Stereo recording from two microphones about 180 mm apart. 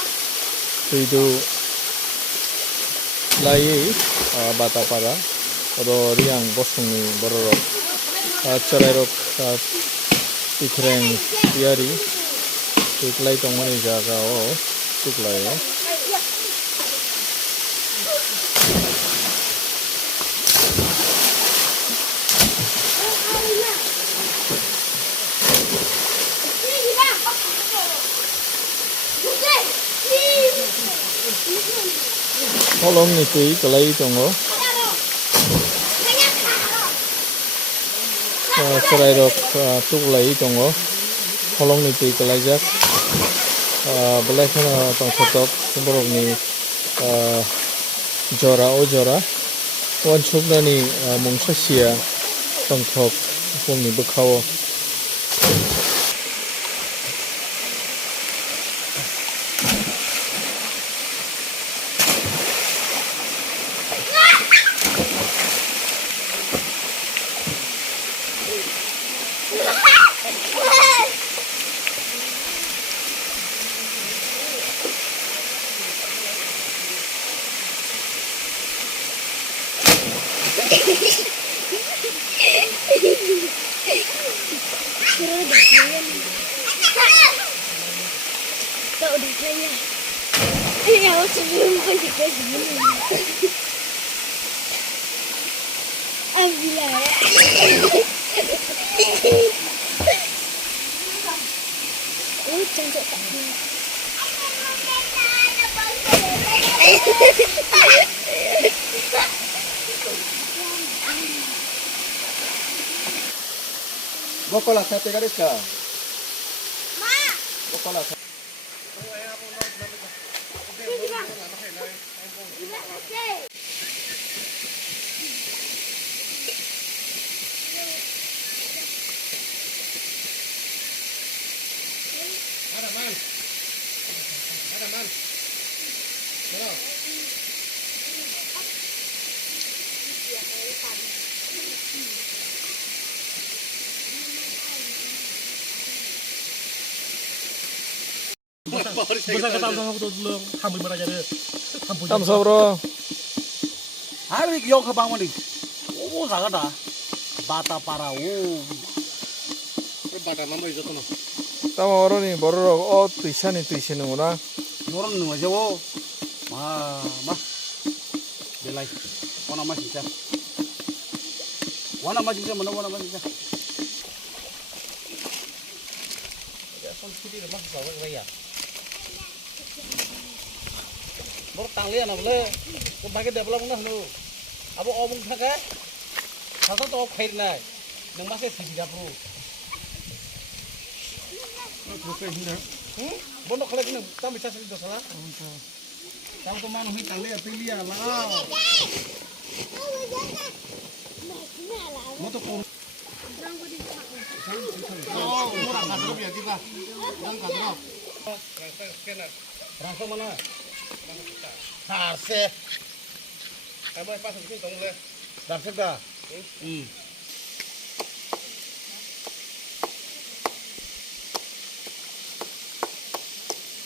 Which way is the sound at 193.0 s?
45° right (ahead or behind).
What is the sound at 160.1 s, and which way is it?
Speech, 55° left (ahead or behind).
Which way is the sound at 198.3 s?
Centre (ahead or behind).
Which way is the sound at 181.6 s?
50° right (ahead or behind).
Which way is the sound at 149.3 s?
10° right (ahead or behind).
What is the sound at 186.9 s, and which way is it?
Speech, 50° right (ahead or behind).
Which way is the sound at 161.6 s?
5° right (ahead or behind).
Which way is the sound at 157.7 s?
10° left (ahead or behind).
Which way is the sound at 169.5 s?
15° left (ahead or behind).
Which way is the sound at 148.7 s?
50° left (ahead or behind).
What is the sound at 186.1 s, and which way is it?
Snake, 20° right (ahead or behind).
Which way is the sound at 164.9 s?
15° left (ahead or behind).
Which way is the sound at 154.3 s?
5° left (ahead or behind).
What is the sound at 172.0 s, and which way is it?
Speech, 15° left (ahead or behind).